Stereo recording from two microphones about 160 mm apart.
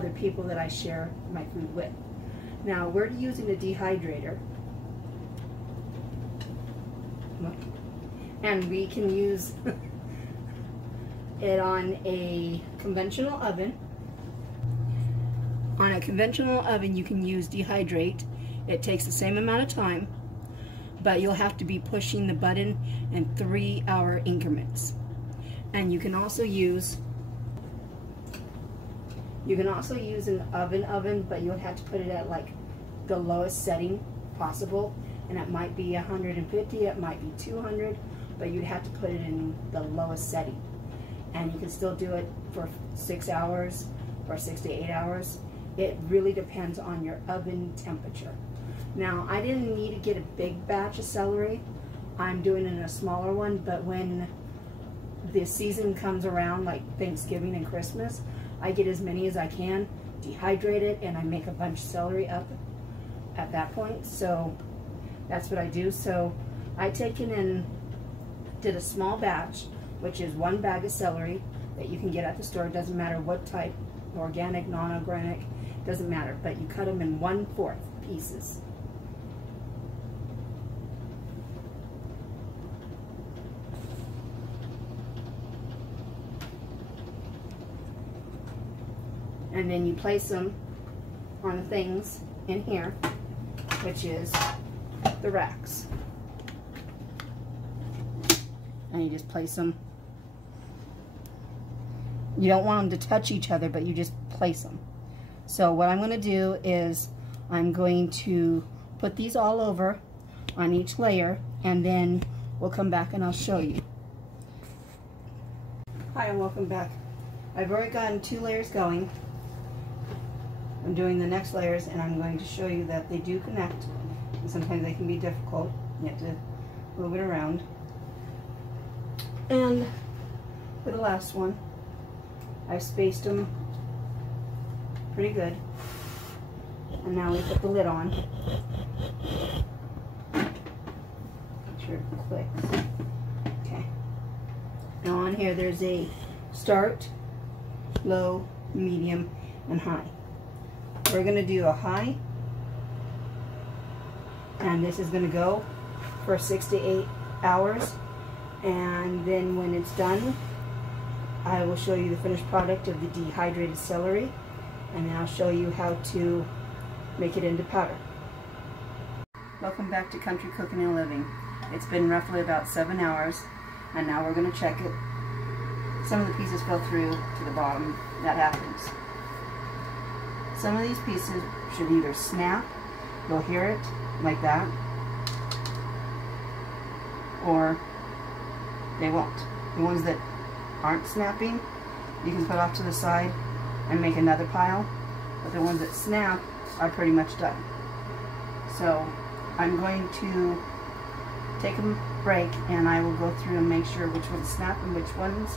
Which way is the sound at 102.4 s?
20° right (ahead or behind).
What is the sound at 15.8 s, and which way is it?
A woman's voice, 65° right (ahead or behind).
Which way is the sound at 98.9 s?
30° right (ahead or behind).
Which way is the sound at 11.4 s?
10° right (ahead or behind).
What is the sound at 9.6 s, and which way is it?
A woman's voice, 10° right (ahead or behind).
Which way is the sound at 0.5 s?
20° right (ahead or behind).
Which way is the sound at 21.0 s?
65° right (ahead or behind).